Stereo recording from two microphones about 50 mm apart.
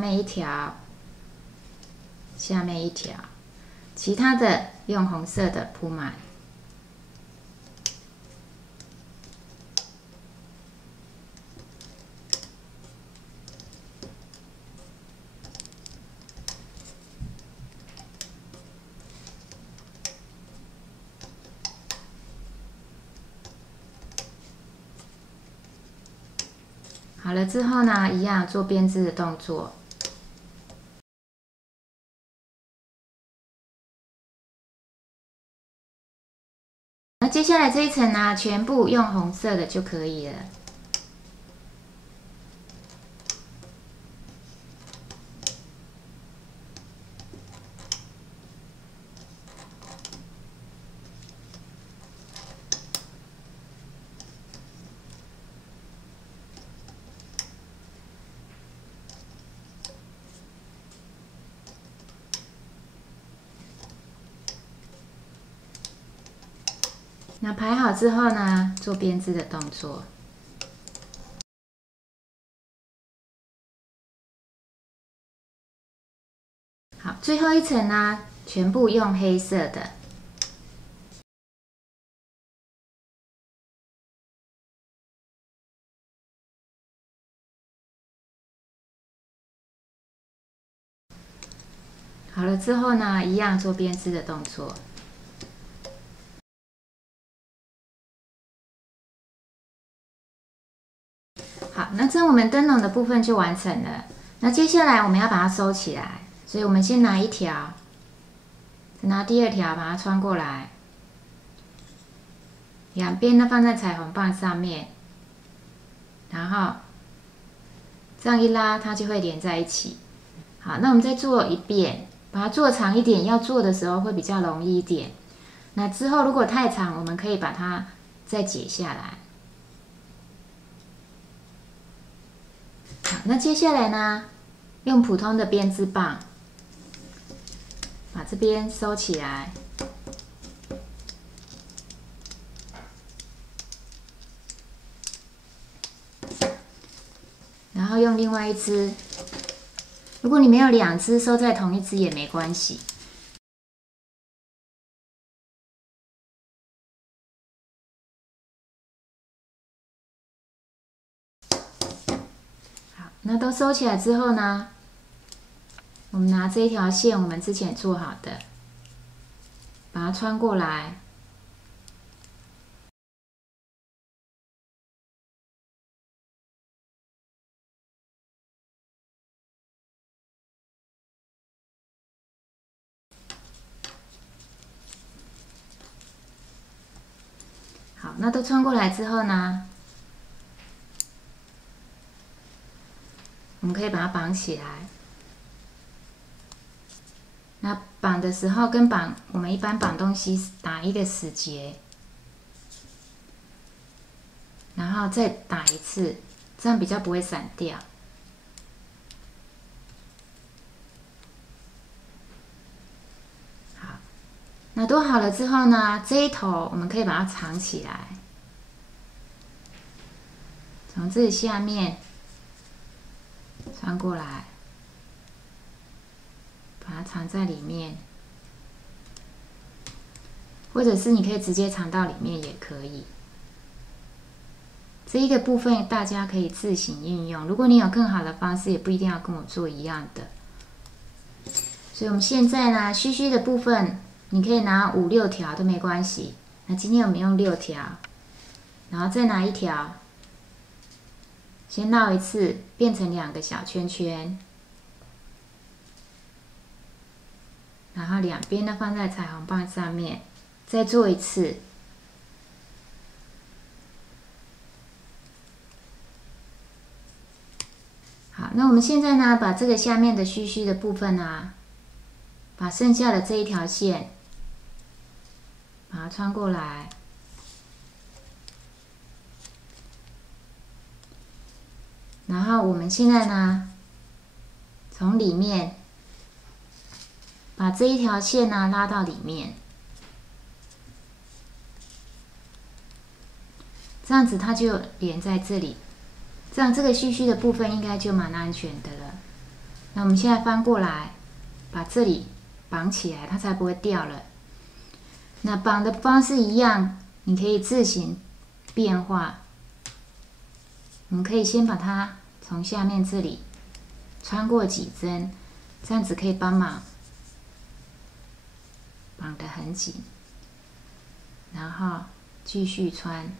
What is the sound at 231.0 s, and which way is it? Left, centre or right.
A woman's voice, centre.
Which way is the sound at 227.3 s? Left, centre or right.
Centre.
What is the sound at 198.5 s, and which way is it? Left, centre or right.
Speech, centre.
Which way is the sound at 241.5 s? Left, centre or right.
Left.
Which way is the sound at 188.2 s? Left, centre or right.
Centre.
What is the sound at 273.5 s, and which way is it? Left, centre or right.
A woman's voice, centre.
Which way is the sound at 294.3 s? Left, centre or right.
Centre.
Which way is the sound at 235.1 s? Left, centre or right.
Centre.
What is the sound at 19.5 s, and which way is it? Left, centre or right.
Tick-tock, centre.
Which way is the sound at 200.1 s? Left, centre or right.
Centre.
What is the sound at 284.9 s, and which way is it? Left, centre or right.
Speech, centre.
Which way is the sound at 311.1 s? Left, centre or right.
Centre.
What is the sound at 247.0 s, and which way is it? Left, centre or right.
A woman's voice, centre.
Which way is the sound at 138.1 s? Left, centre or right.
Centre.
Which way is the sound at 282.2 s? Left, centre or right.
Centre.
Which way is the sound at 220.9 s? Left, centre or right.
Centre.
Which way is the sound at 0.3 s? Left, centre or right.
Centre.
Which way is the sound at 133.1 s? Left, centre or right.
Centre.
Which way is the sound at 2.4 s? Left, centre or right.
Centre.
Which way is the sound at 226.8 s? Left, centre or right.
Centre.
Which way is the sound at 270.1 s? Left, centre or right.
Centre.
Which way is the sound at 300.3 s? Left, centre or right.
Centre.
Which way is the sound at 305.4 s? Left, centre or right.
Centre.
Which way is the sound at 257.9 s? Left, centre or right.
Centre.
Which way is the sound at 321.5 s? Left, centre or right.
Centre.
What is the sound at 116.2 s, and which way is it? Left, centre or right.
Speech, centre.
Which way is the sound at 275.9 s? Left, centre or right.
Centre.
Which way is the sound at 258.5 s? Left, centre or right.
Centre.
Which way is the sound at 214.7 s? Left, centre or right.
Centre.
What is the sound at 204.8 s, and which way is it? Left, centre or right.
Speech, centre.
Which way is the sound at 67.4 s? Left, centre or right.
Centre.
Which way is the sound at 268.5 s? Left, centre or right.
Centre.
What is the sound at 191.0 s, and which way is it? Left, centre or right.
Clicking, left.